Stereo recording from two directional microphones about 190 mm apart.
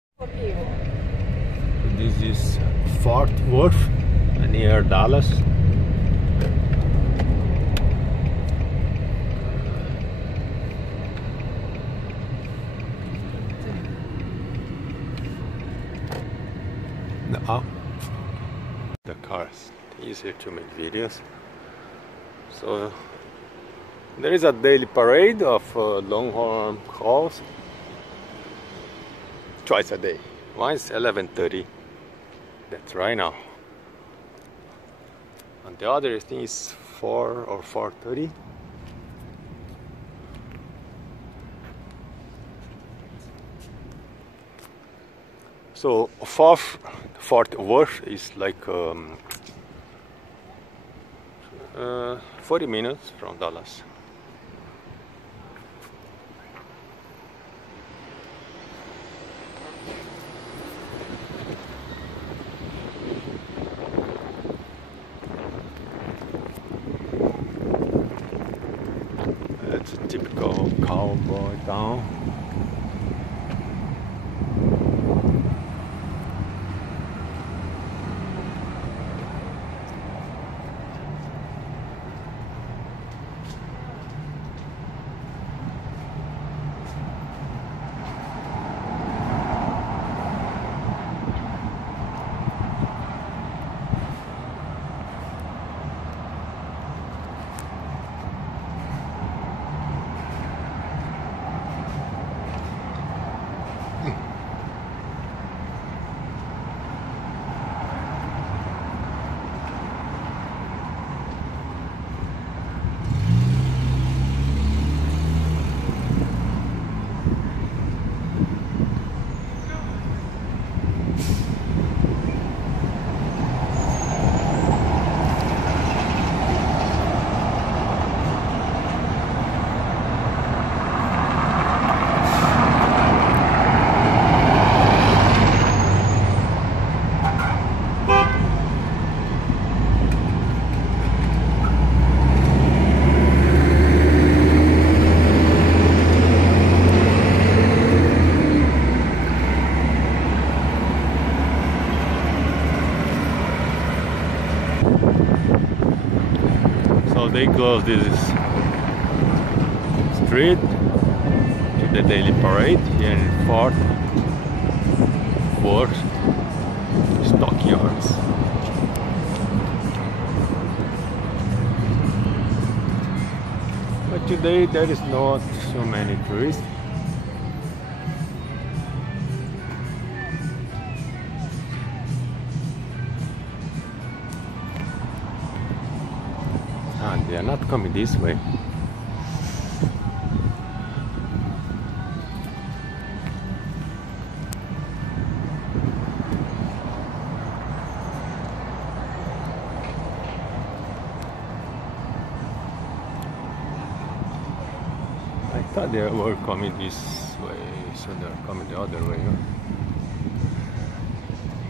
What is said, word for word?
This is Fort Worth near Dallas. Now the car is easier to make videos. So there is a daily parade of uh, Longhorn calls twice a day. Once eleven thirty, that's right now, and the other thing is four or four thirty. So Fort Fort Worth is like um, uh, forty minutes from Dallas. It's a typical cowboy town. They close this street to the daily parade here in Fort Worth Stockyards. But today there is not so many tourists. And they are not coming this way. I thought they were coming this way, so they're coming the other way. Huh?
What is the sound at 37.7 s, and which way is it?
Speech, 15° left (ahead or behind).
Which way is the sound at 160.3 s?
5° left (ahead or behind).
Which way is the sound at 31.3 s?
5° right (ahead or behind).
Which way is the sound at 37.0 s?
15° right (ahead or behind).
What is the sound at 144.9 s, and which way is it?
Vehicle, 50° left (ahead or behind).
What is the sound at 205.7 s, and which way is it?
Speech, 10° left (ahead or behind).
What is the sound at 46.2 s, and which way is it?
Speech, centre (ahead or behind).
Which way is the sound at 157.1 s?
Centre (ahead or behind).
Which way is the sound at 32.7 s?
10° left (ahead or behind).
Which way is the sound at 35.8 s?
5° left (ahead or behind).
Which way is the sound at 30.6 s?
10° left (ahead or behind).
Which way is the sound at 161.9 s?
5° left (ahead or behind).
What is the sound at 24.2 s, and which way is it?
Speech, 5° left (ahead or behind).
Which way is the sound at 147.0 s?
45° left (ahead or behind).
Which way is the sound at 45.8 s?
25° left (ahead or behind).